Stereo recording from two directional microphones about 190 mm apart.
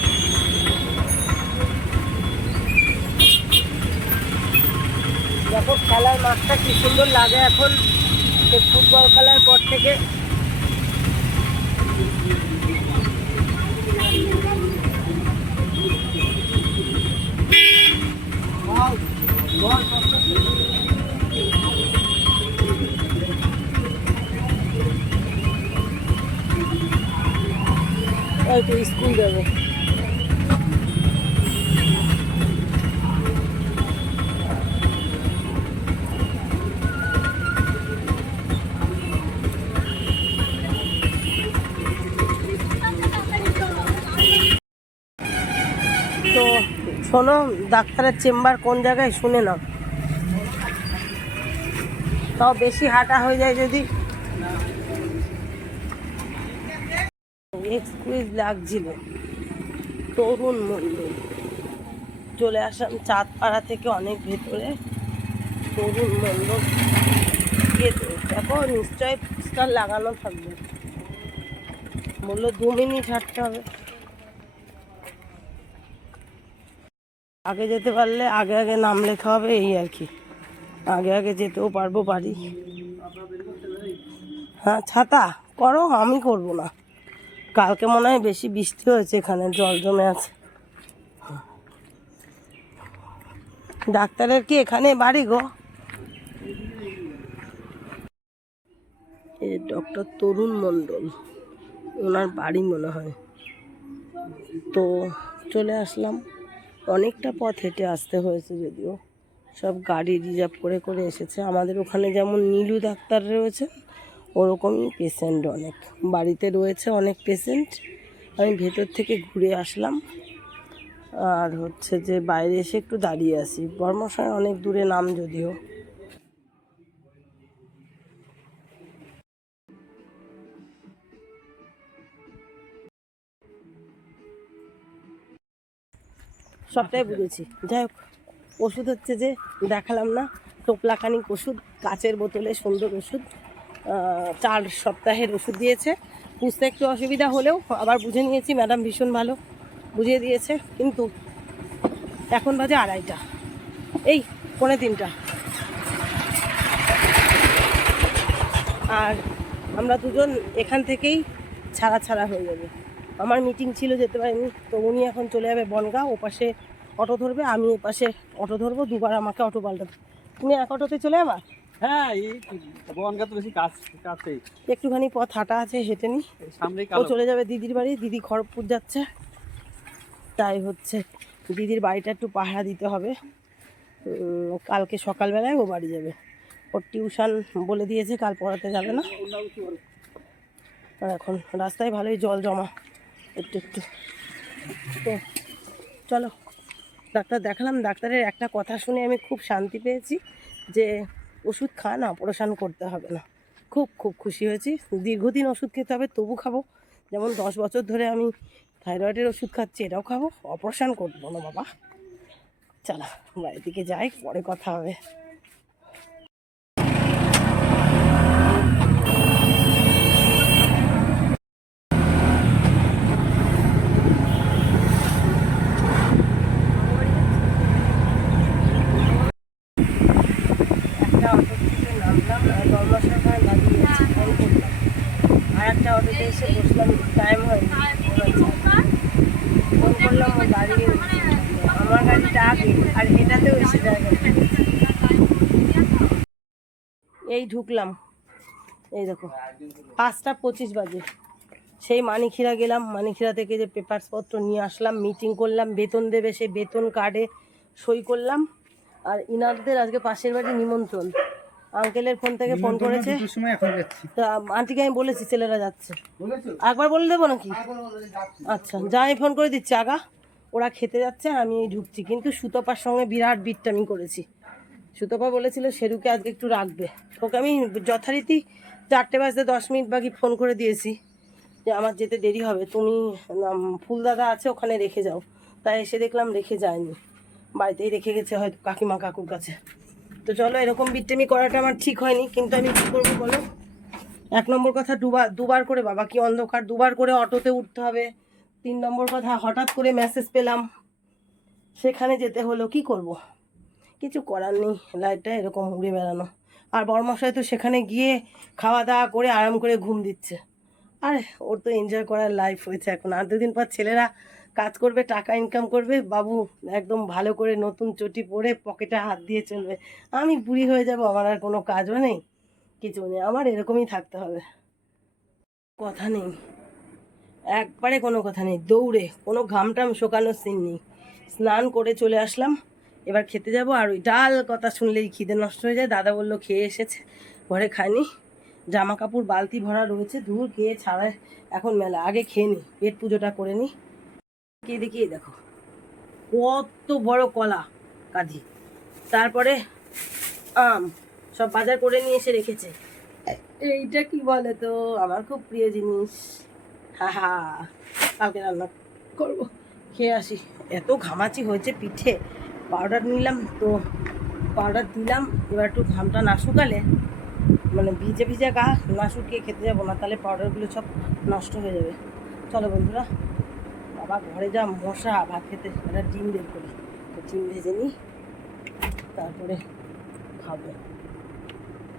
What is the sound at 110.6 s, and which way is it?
Speech, 15° left (ahead or behind).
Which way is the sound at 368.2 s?
Centre (ahead or behind).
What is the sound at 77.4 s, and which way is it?
Speech, 10° left (ahead or behind).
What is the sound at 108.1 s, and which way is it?
Speech, 30° left (ahead or behind).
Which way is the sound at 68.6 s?
5° left (ahead or behind).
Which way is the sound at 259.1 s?
20° right (ahead or behind).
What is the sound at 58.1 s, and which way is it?
Speech, 5° left (ahead or behind).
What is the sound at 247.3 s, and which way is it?
A woman's voice, 5° right (ahead or behind).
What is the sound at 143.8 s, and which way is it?
Speech, centre (ahead or behind).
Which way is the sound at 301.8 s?
5° right (ahead or behind).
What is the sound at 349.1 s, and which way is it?
Speech, 10° right (ahead or behind).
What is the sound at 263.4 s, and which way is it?
Speech, 70° left (ahead or behind).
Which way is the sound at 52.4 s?
15° left (ahead or behind).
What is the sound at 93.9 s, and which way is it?
Speech, 15° left (ahead or behind).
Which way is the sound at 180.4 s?
5° right (ahead or behind).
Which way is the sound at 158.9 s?
Centre (ahead or behind).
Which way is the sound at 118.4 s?
35° left (ahead or behind).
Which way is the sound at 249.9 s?
Centre (ahead or behind).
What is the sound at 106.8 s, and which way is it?
Speech, 10° left (ahead or behind).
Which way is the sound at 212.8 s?
Centre (ahead or behind).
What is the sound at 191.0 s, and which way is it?
Speech, centre (ahead or behind).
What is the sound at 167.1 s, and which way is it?
Speech, 5° right (ahead or behind).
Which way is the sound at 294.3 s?
10° right (ahead or behind).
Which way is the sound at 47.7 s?
15° left (ahead or behind).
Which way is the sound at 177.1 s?
5° right (ahead or behind).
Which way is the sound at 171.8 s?
25° left (ahead or behind).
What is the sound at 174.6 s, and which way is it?
Speech, 5° right (ahead or behind).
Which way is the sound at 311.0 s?
5° right (ahead or behind).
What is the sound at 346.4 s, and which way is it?
Speech, 5° right (ahead or behind).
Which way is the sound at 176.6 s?
10° left (ahead or behind).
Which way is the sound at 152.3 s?
5° right (ahead or behind).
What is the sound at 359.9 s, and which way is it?
A woman's voice, 20° left (ahead or behind).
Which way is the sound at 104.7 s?
15° left (ahead or behind).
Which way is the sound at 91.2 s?
10° left (ahead or behind).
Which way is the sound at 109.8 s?
Centre (ahead or behind).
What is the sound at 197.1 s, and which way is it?
Speech, 5° right (ahead or behind).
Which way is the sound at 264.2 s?
10° right (ahead or behind).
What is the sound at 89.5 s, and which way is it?
Speech, centre (ahead or behind).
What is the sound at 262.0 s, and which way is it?
Speech, 15° right (ahead or behind).